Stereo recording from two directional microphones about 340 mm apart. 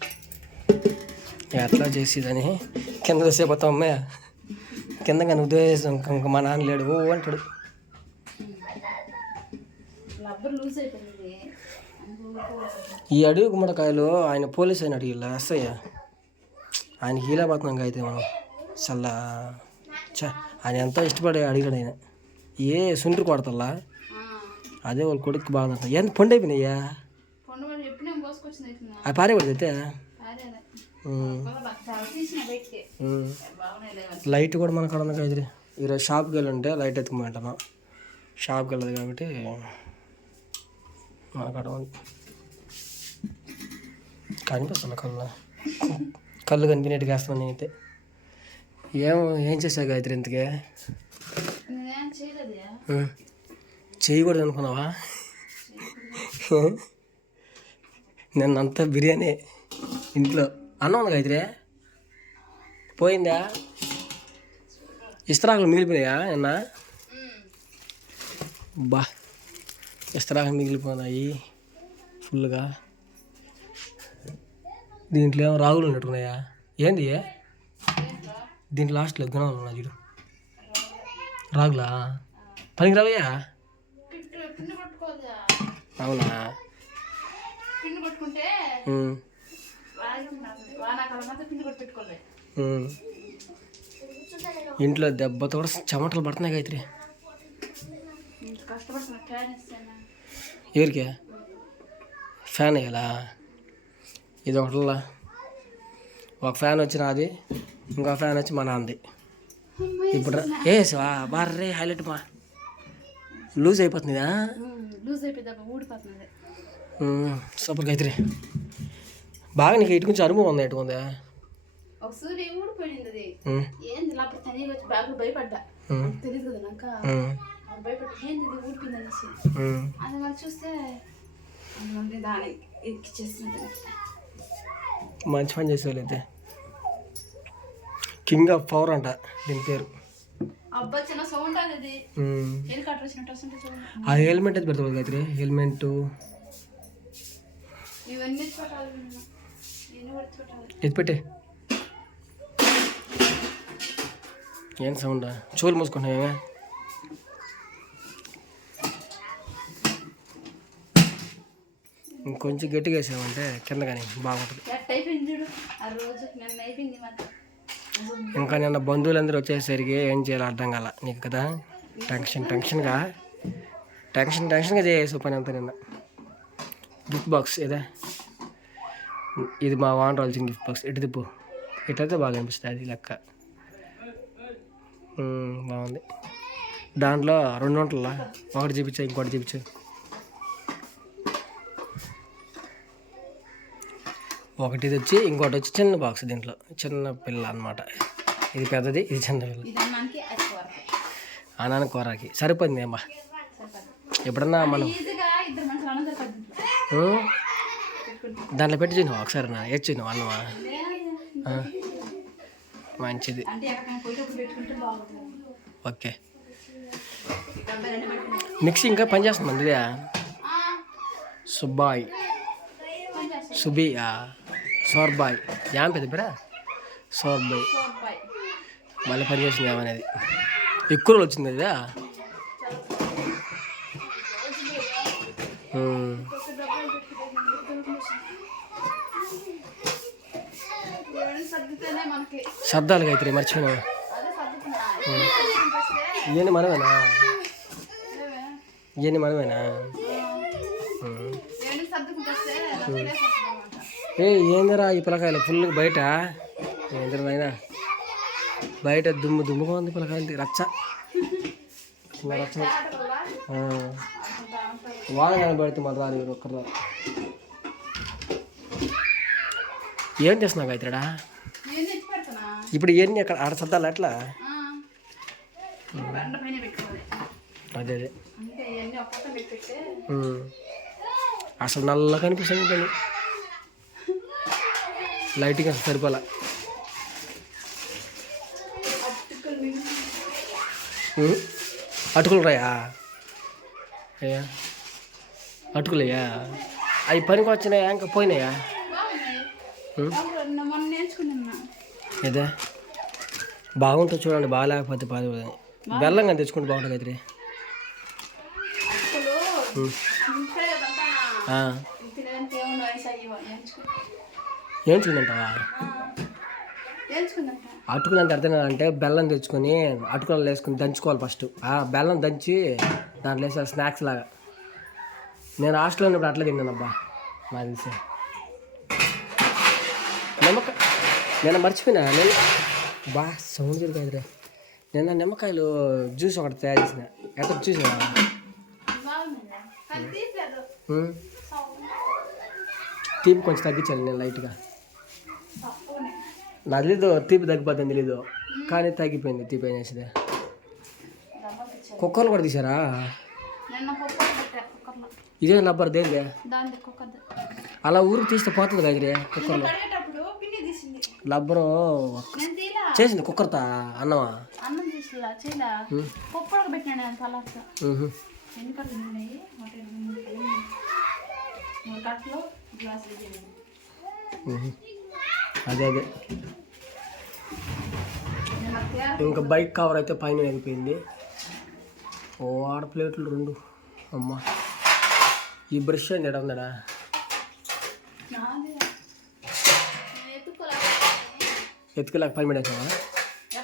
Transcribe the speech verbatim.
అట్లా చేసేదని కింద దోసేపోతాం అమ్మాయి కింద కానీ ఉద్దేశం ఇంక మా నాన్న లేడు ఓ అంటాడు. ఈ అడవి గుమ్మడికాయలు ఆయన పోలీసు అయిన అడిగిలా ఎస్ఐ ఆయనకి హీలా పోతున్నాం అయితే మనం చల్లా చ ఆయన ఎంతో ఇష్టపడే అడిగాడు ఆయన ఏ సుండ్రు కొడతల్లా అదే వాళ్ళ కొడుకు బాగుంది ఎంత పండు అయిపోయినాయ్యా అది పారేవాడు అయితే లైట్ కూడా మన కాడ ఉంది. ఈరోజు షాప్కి వెళ్ళి ఉంటే లైట్ ఎత్తుకుమంటాను షాప్కి వెళ్ళదు కాబట్టి మన కాడ ఉంది కనిపిస్తుంది కళ్ళు కళ్ళు కనిపినట్టుగా వేస్తాను నేనైతే. ఏం ఏం చేసావు గాయత్రి ఇంతకే చేయకూడదు అనుకున్నావా? నిన్నంతా బిర్యానీ ఇంట్లో అన్నం ఉంది గాయత్రి పోయిందా? ఇస్తరాకులు మిగిలిపోయాయా నిన్న? బా ఇస్తరాకులు మిగిలిపోయినాయి ఫుల్గా. దీంట్లో ఏమో రాగులు ఉన్నట్టున్నాయా ఏంది? దీంట్లో లాస్ట్లో గుణాలు ఉన్నా చూడు రాగులా పనికి రావయ్యా? అవునా ఇంట్లో దెబ్బతో కూడా చెమటలు పడుతున్నాయి గాయత్రి. ఎవరికి ఫ్యాన్ వేయాలా? ఇది ఒకటిలా ఒక ఫ్యాన్ వచ్చి నాది ఇంకో ఫ్యాన్ వచ్చి మా నాన్నది. ఇప్పుడు వేసావా బార్రే హైలైట్ మా లూజ్ అయిపోతుందా? సూపర్ గాయత్రి బాగా నీకు ఇటు నుంచి అనుభవం ఉంది. ఎటు ఉందా? మంచి పని చేసేవాళ్ళైతే కింగ్ ఆఫ్ పవర్ అంట దీని పేరు. ఆ హెల్మెట్ అయితే పెడతావు గాయత్రి హెల్మెట్ ఎత్తిపెట్టే. ఏం సౌండా? చోలు మూసుకుంటున్నావే. ఇంకొంచెం గట్టిగా వేసామంటే కింద కానీ బాగుంటుంది. ఇంకా నిన్న బంధువులందరూ వచ్చేసరికి ఏం చేయాలో అర్థం కాల నీకు కదా. టెన్షన్ టెన్షన్గా టెన్షన్ టెన్షన్గా చేసేసి పని అంతా నిన్న. గిఫ్ట్ బాక్స్ ఏదా ఇది మా వాన్ రాల్సిన గిఫ్ట్ బాక్స్. ఎటు తిప్పు ఎటైతే బాగా అనిపిస్తుంది అది లెక్క బాగుంది. దాంట్లో రెండు వంటలా ఒకటి చూపించా ఇంకోటి చూపించు. ఒకటి ఇది వచ్చి ఇంకోటి వచ్చి చిన్న బాక్స్. దీంట్లో చిన్న పిల్ల అనమాట. ఇది పెద్దది ఇది చిన్న పిల్ల. అన్నానికి కూరకి సరిపోయింది అమ్మా. ఎప్పుడన్నా మనం దాంట్లో పెట్టి చూసినావా ఒకసారి నా ఏడ్చినావా అన్నమా? మంచిది. ఓకే, మిక్సీ ఇంకా పనిచేస్తుంది మందిదా? సుబ్బాయ్, సుబియా, సోర్బాయ్, ఏం పెద్ద పేరా? సోర్బాయ్. మళ్ళీ పనిచేసింది ఏమనేది. ఎక్కువ రోజులు వచ్చింది కదా. శబ్దాలుగా అయితే మర్చిపోయినా. ఇవన్నీ మనమేనా? ఇవన్నీ మనమేనా? ఏ ఏందిరా ఈ పిల్లకాయలు ఫుల్ బయట? ఏందిరైనా బయట దుమ్ము దుమ్ముగా ఉంది పిల్లకాయలు. రచ్చ రచ్చ వాన కనబడితే మళ్ళీ రాదు ఒక్కరు. ఏం చేస్తున్నావు గాయత్రిడా ఇప్పుడు? ఇవన్నీ అక్కడ ఆడ సర్దాలి అట్లా? అదే అదే అసలు నల్ల కనిపిస్తుంది కానీ లైటింగ్ అసలు సరిపోలే. అటుకులు రాయా? అయ్యా అటుకులయ్యా? అవి పనికి వచ్చినాయా ఇంకా పోయినాయా? అదే బాగుంటుంది చూడండి. బాగాలేకపోతే పాది బెల్లంగా తెచ్చుకుంటే బాగుంటుంది అయితే. ఏంచుకుందంటావా? అటుకులు అంటే అర్థం అంటే బెల్లం తెచ్చుకొని అటుకులు వేసుకొని దంచుకోవాలి ఫస్ట్. బెల్లం దంచి దాంట్లో వేసారు స్నాక్స్ లాగా. నేను హాస్టల్లో ఉన్నప్పుడు అట్లా తిన్నాను అబ్బా. నాకు తెలిసి నిమ్మకాయ నేను మర్చిపోయినా. నేను బా సౌండ్ జరుగుతుంది. నేను నిమ్మకాయలు జ్యూస్ ఒకటి తయారు చేసిన. ఎక్కడ చూసినా తీపి కొంచెం తగ్గించాను నేను లైట్గా. నాకు తెలీదు తీపి తగ్గిపోతుంది తెలీదు, కానీ తగ్గిపోయింది తీపి. ఏం చేసేది? కుక్కర్లు కూడా తీసారా? ఇదే లబ్బర్ దేనిదే? అలా ఊరికి తీస్తే పోతుంది కదా కుక్కర్లో. లబ్బరు చేసింది కుక్కర్తా అన్నమా? అదే అదే ఇంకా బైక్ కవర్ అయితే పైన వెళ్ళిపోయింది. ఓ ఆడ ప్లేట్లు రెండు. అమ్మ ఈ బ్రష్ ఏంది ఎడ ఉందా? ఎత్తుకోలేక పని పెట్టేసావా?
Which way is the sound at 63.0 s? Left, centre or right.
Centre.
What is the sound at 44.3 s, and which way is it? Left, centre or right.
Speech, centre.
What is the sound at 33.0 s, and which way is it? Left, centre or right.
Speech, left.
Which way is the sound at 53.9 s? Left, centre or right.
Centre.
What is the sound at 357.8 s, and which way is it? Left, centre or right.
Speech, centre.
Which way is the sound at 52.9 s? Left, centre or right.
Centre.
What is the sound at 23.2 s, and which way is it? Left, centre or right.
Speech, centre.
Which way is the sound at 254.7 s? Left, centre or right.
Centre.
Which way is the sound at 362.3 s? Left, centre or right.
Left.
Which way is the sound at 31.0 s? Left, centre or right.
Centre.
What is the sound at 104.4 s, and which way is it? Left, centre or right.
Speech, centre.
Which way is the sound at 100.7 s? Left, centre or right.
Centre.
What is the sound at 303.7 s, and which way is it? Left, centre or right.
Speech, centre.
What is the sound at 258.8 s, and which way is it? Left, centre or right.
Speech, centre.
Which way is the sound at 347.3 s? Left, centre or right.
Centre.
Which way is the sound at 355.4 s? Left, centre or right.
Centre.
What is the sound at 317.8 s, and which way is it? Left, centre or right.
Speech, centre.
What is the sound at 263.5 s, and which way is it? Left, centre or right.
Speech, centre.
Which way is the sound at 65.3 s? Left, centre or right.
Centre.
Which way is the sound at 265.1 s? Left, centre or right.
Centre.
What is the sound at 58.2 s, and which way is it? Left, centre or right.
A man's voice, centre.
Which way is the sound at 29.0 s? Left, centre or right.
Centre.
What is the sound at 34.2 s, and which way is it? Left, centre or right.
Speech, centre.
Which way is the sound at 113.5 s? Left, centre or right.
Centre.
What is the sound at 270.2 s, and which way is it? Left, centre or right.
Speech, centre.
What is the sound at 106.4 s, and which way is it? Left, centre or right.
Speech, centre.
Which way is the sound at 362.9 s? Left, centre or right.
Centre.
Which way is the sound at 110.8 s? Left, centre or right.
Right.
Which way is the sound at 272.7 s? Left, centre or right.
Centre.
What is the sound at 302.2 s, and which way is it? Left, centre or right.
Speech, centre.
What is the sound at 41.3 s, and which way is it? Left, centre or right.
Speech, centre.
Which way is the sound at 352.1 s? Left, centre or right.
Centre.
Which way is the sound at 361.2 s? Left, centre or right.
Centre.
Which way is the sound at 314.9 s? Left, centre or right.
Centre.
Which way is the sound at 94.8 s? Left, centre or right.
Centre.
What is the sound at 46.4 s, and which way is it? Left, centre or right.
A man's voice, centre.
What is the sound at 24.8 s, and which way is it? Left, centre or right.
Speech, centre.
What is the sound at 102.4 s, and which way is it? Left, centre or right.
Speech, centre.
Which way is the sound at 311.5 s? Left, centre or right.
Centre.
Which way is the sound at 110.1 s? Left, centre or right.
Centre.